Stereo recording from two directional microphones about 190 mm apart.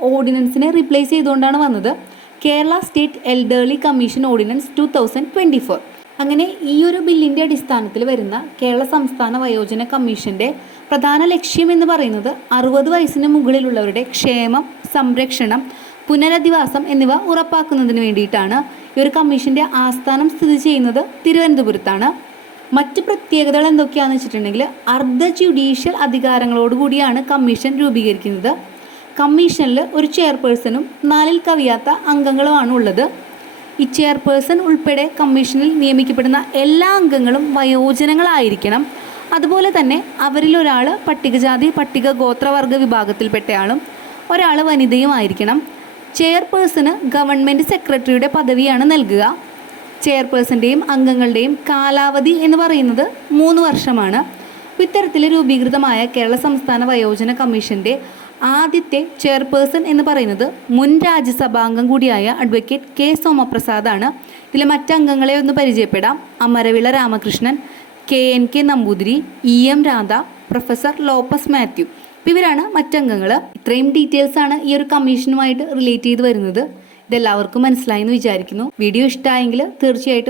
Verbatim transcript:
ഓർഡിനൻസിനെ replace ചെയ്തുകൊണ്ടാണ് വന്നത്. Kerala state elderly commission ordinance two thousand twenty four. അങ്ങനെ ഈ ഒരു ബില്ലിൻ്റെ അടിസ്ഥാനത്തിൽ വരുന്ന കേരള സംസ്ഥാന വയോജന കമ്മീഷൻ്റെ പ്രധാന ലക്ഷ്യം എന്ന് പറയുന്നത് അറുപത് വയസ്സിന് മുകളിലുള്ളവരുടെ ക്ഷേമം, സംരക്ഷണം, പുനരധിവാസം എന്നിവ ഉറപ്പാക്കുന്നതിന് വേണ്ടിയിട്ടാണ്. ഈ ഒരു കമ്മീഷൻ്റെ ആസ്ഥാനം സ്ഥിതി ചെയ്യുന്നത് തിരുവനന്തപുരത്താണ്. മറ്റ് പ്രത്യേകതകൾ എന്തൊക്കെയാണെന്ന് വെച്ചിട്ടുണ്ടെങ്കിൽ അർദ്ധ ജുഡീഷ്യൽ അധികാരങ്ങളോടുകൂടിയാണ് കമ്മീഷൻ രൂപീകരിക്കുന്നത്. കമ്മീഷനിൽ ഒരു ചെയർപേഴ്സണും നാലിൽ കവിയാത്ത അംഗങ്ങളുമാണ് ഉള്ളത്. ഈ ചെയർപേഴ്സൺ ഉൾപ്പെടെ കമ്മീഷനിൽ നിയമിക്കപ്പെടുന്ന എല്ലാ അംഗങ്ങളും വയോജനങ്ങളായിരിക്കണം. അതുപോലെ തന്നെ അവരിൽ ഒരാൾ പട്ടികജാതി പട്ടിക ഗോത്രവർഗ വിഭാഗത്തിൽപ്പെട്ടയാളും ഒരാൾ വനിതയുമായിരിക്കണം. ചെയർപേഴ്സണ് ഗവൺമെൻറ് സെക്രട്ടറിയുടെ പദവിയാണ് നൽകുക. ചെയർപേഴ്സൻ്റെയും അംഗങ്ങളുടെയും കാലാവധി എന്ന് പറയുന്നത് മൂന്ന് വർഷമാണ്. ഇത്തരത്തിൽ രൂപീകൃതമായ കേരള സംസ്ഥാന വയോജന കമ്മീഷൻ്റെ ആദ്യത്തെ ചെയർപേഴ്സൺ എന്ന് പറയുന്നത് മുൻ രാജ്യസഭാംഗം കൂടിയായ അഡ്വക്കേറ്റ് കെ സോമപ്രസാദാണ്. ഇതിലെ മറ്റംഗങ്ങളെ ഒന്ന് പരിചയപ്പെടാം. Amaravila Ramakrishnan, K N K Namboothiri, E M Radha, professor Lopez Mathew, ഇവരാണ് മറ്റംഗങ്ങൾ. ഇത്രയും ഡീറ്റെയിൽസാണ് ഈ ഒരു കമ്മീഷനുമായിട്ട് റിലേറ്റ് ചെയ്ത് വരുന്നത്. ഇതെല്ലാവർക്കും മനസ്സിലായെന്ന് വിചാരിക്കുന്നു. വീഡിയോ ഇഷ്ടമായെങ്കിൽ തീർച്ചയായിട്ടും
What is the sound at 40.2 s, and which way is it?
A woman's voice, 45° right (ahead or behind).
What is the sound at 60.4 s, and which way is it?
A woman's voice, 45° right (ahead or behind).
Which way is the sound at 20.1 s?
35° right (ahead or behind).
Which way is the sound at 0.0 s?
20° right (ahead or behind).